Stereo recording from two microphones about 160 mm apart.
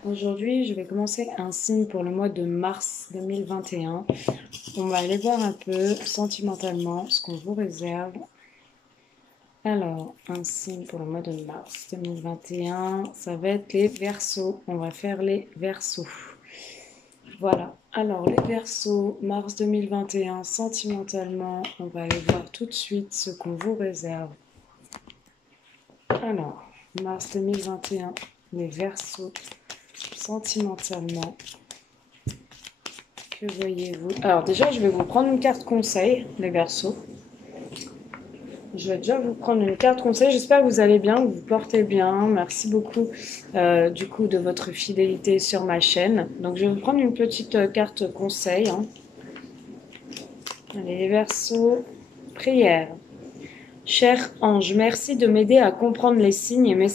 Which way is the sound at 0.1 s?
5° right (ahead or behind).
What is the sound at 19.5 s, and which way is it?
A woman's voice, 5° right (ahead or behind).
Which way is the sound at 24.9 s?
40° left (ahead or behind).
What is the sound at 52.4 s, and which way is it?
Speech, 5° right (ahead or behind).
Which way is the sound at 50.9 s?
Centre (ahead or behind).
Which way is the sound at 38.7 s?
10° right (ahead or behind).